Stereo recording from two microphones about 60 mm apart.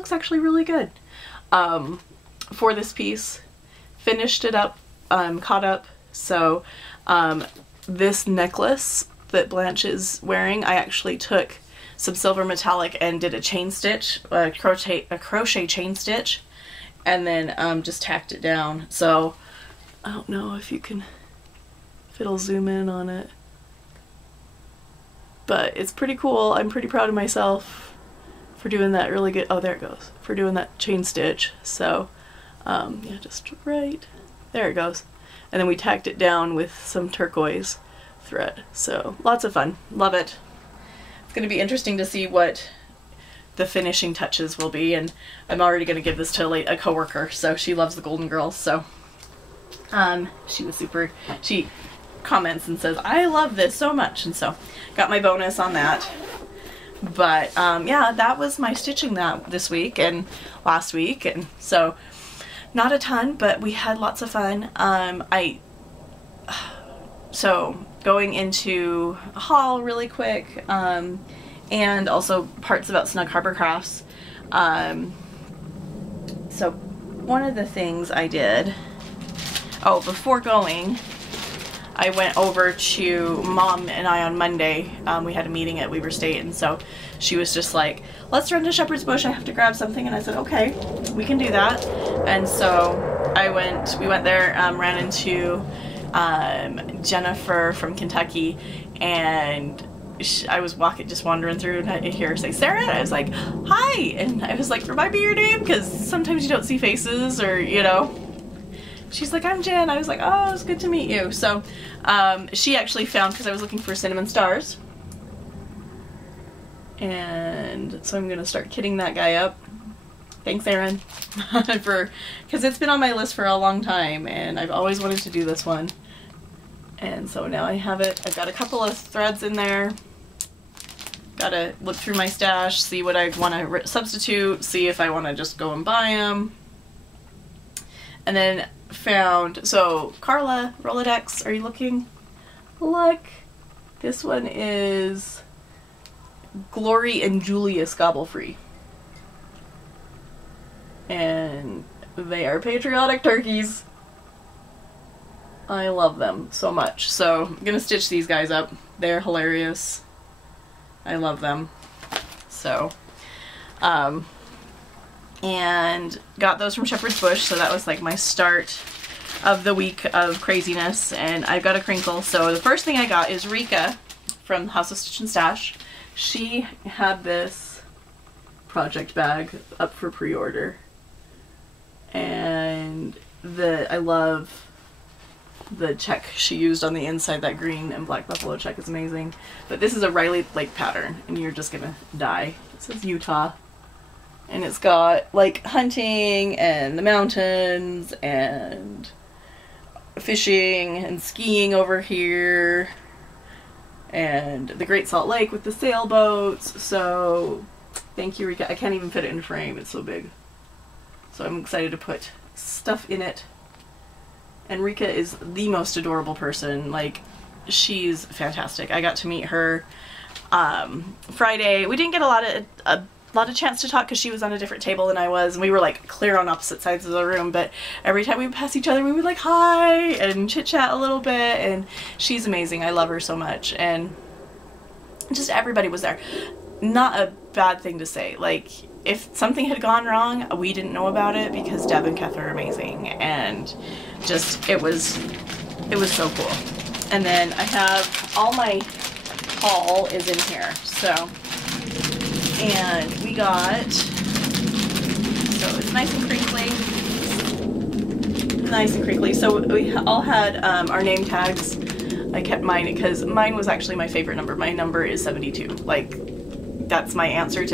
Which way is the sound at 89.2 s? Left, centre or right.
Centre.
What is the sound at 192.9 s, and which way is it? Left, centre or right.
Speech, centre.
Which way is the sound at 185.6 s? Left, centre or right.
Centre.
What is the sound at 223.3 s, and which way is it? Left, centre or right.
Speech, centre.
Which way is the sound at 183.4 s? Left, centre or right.
Centre.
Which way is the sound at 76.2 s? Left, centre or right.
Centre.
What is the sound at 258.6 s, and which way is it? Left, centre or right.
A woman's voice, centre.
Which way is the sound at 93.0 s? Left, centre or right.
Centre.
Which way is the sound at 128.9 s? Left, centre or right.
Centre.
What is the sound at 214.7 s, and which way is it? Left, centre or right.
Speech, centre.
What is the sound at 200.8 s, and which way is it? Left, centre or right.
Speech, centre.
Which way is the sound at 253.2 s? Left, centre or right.
Centre.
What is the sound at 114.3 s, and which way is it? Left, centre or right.
Speech, centre.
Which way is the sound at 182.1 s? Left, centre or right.
Centre.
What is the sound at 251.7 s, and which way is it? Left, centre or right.
Rain on surface, centre.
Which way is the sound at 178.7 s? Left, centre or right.
Centre.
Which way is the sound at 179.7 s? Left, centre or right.
Centre.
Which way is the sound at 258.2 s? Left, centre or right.
Centre.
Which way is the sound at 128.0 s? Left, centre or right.
Centre.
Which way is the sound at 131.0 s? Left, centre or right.
Centre.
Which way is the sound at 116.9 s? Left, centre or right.
Centre.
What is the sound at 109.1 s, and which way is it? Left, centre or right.
A woman's voice, centre.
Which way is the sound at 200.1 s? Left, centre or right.
Centre.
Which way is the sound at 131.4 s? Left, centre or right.
Centre.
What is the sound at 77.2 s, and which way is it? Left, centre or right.
Speech, centre.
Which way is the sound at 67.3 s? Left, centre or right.
Centre.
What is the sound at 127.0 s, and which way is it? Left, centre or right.
Speech, centre.